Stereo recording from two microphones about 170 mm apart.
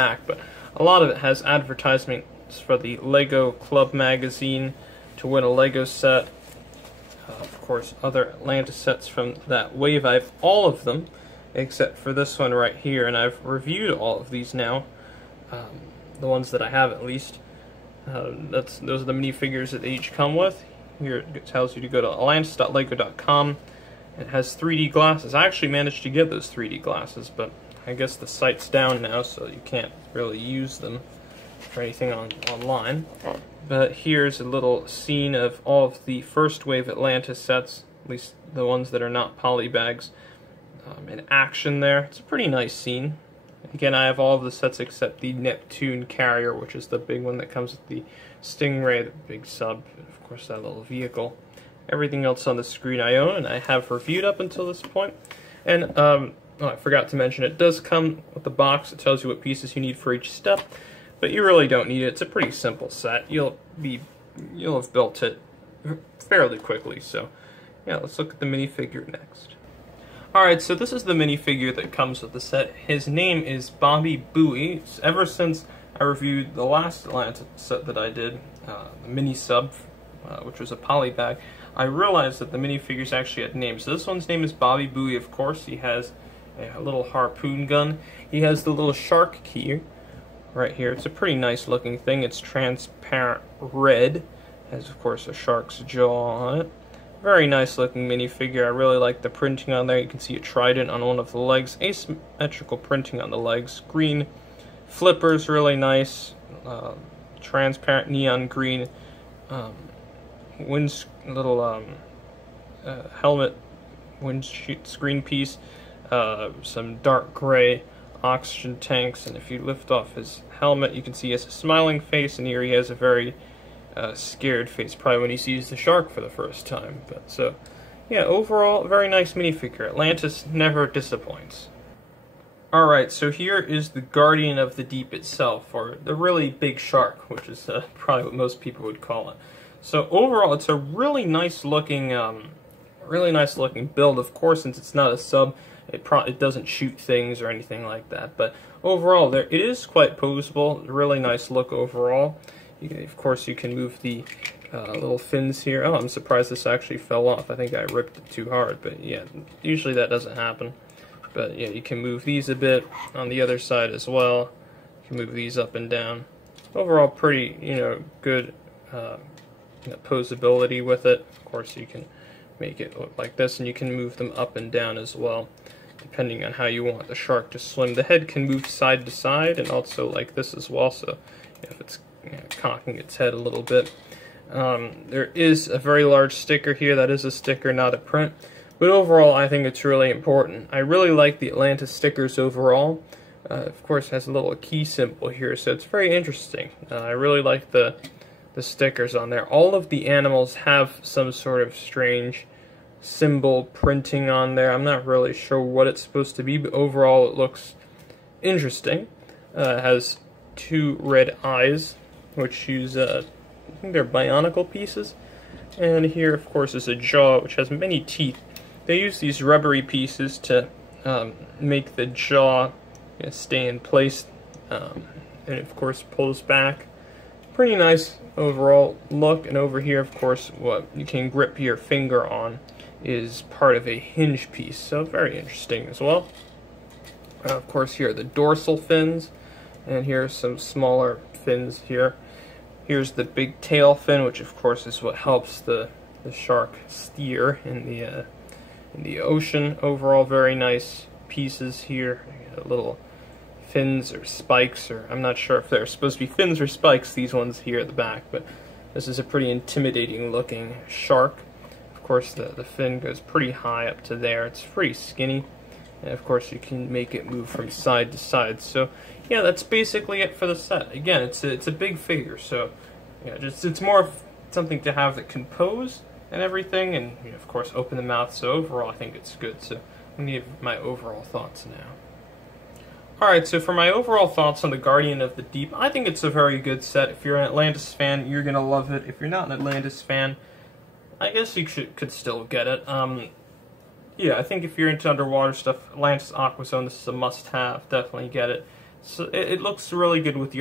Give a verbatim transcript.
back, but a lot of it has advertisements for the Lego Club magazine to win a Lego set. Uh, of course, other Atlantis sets from that wave. I have all of them, except for this one right here, and I've reviewed all of these now. Um, the ones that I have, at least. Uh, that's those are the minifigures that they each come with. Here it tells you to go to atlantis dot lego dot com. It has three D glasses. I actually managed to get those three D glasses, but I guess the site's down now, so you can't really use them for anything on online. But here's a little scene of all of the first wave Atlantis sets, at least the ones that are not polybags, um, in action there. It's a pretty nice scene. Again, I have all of the sets except the Neptune carrier, which is the big one that comes with the Stingray, the big sub, and of course that little vehicle. Everything else on the screen I own, and I have reviewed up until this point. And um, oh, I forgot to mention, it does come with the box. It tells you what pieces you need for each step, but you really don't need it. It's a pretty simple set. You'll be, you'll have built it fairly quickly. So, yeah, let's look at the minifigure next. Alright, so this is the minifigure that comes with the set. His name is Bobby Booey. Ever since I reviewed the last Atlantis set that I did, uh, the mini sub, uh, which was a polybag, I realized that the minifigures actually had names. So this one's name is Bobby Booey, of course. He has a little harpoon gun. He has the little shark key right here. It's a pretty nice looking thing. It's transparent red. It has, of course, a shark's jaw on it. Very nice looking minifigure. I really like the printing on there. You can see a trident on one of the legs. Asymmetrical printing on the legs. Green flippers, really nice. Uh, transparent neon green. Um, wind little um, uh, helmet windshield screen piece. Uh, some dark gray oxygen tanks, and if you lift off his helmet, you can see he has a smiling face, and here he has a very uh, scared face, probably when he sees the shark for the first time. But so, yeah, overall, very nice minifigure. Atlantis never disappoints. Alright, so here is the Guardian of the Deep itself, or the really big shark, which is uh, probably what most people would call it. So overall, it's a really nice looking, um, really nice looking build. Of course, since it's not a sub, it pro it doesn't shoot things or anything like that. But overall, there it is quite posable. Really nice look overall. You, of course, you can move the uh, little fins here. Oh, I'm surprised this actually fell off. I think I ripped it too hard, but yeah, usually that doesn't happen. But yeah, you can move these a bit on the other side as well. You can move these up and down. Overall, pretty, you know, good, uh, and the posability with it. Of course, you can make it look like this, and you can move them up and down as well, depending on how you want the shark to swim. The head can move side to side, and also like this as well, so if it's you know, cocking its head a little bit. Um, there is a very large sticker here. That is a sticker, not a print. But overall, I think it's really important. I really like the Atlantis stickers overall. Uh, of course, it has a little key symbol here, so it's very interesting. Uh, I really like the, the stickers on there. All of the animals have some sort of strange symbol printing on there. I'm not really sure what it's supposed to be, but overall it looks interesting. Uh, it has two red eyes, which use, uh, I think they're bionicle pieces. And here, of course, is a jaw, which has many teeth. They use these rubbery pieces to um, make the jaw you know, stay in place, um, and of course pulls back. Pretty nice overall look. And over here, of course, what you can grip your finger on is part of a hinge piece, so very interesting as well. Uh, of course, here are the dorsal fins, and here are some smaller fins here. Here's the big tail fin, which of course is what helps the, the shark steer in the uh, in the ocean. Overall, very nice pieces here. Little fins or spikes, or I'm not sure if they're supposed to be fins or spikes, these ones here at the back, but this is a pretty intimidating looking shark. Of course, the, the fin goes pretty high up to there. It's pretty skinny, and of course you can make it move from side to side. So yeah, that's basically it for the set. Again, it's a, it's a big figure, so yeah, just it's more of something to have that can pose and everything, and you know, of course open the mouth. So overall, I think it's good. So I'm gonna give my overall thoughts now. Alright, so for my overall thoughts on the Guardian of the Deep, I think it's a very good set. If you're an Atlantis fan, you're gonna love it. If you're not an Atlantis fan, I guess you should, could still get it. Um, yeah, I think if you're into underwater stuff, Atlantis Aquazone, this is a must-have. Definitely get it. So it, it looks really good with the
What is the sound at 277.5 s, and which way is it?
Speech, 10° left (ahead or behind).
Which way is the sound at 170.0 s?
10° left (ahead or behind).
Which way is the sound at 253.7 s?
5° left (ahead or behind).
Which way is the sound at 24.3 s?
5° left (ahead or behind).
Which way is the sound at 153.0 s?
15° left (ahead or behind).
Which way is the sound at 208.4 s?
10° left (ahead or behind).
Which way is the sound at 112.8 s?
5° left (ahead or behind).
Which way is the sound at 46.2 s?
5° left (ahead or behind).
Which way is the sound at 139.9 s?
10° left (ahead or behind).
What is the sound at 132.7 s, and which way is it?
Speech, 5° left (ahead or behind).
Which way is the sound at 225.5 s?
10° left (ahead or behind).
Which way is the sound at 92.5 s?
5° left (ahead or behind).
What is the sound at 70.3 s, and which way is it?
Speech, 5° left (ahead or behind).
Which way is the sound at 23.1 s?
5° left (ahead or behind).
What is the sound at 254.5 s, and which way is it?
Speech, 10° left (ahead or behind).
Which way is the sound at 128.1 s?
20° left (ahead or behind).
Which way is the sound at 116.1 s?
5° left (ahead or behind).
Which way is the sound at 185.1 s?
10° left (ahead or behind).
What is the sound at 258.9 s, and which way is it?
Speech, 20° left (ahead or behind).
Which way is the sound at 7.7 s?
10° left (ahead or behind).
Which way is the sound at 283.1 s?
Centre (ahead or behind).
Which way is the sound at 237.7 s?
5° left (ahead or behind).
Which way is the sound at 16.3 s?
15° left (ahead or behind).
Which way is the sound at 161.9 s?
5° left (ahead or behind).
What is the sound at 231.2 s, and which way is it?
Speech, 5° left (ahead or behind).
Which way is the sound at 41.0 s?
10° left (ahead or behind).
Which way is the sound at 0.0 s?
5° left (ahead or behind).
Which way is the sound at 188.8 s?
20° left (ahead or behind).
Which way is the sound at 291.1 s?
15° left (ahead or behind).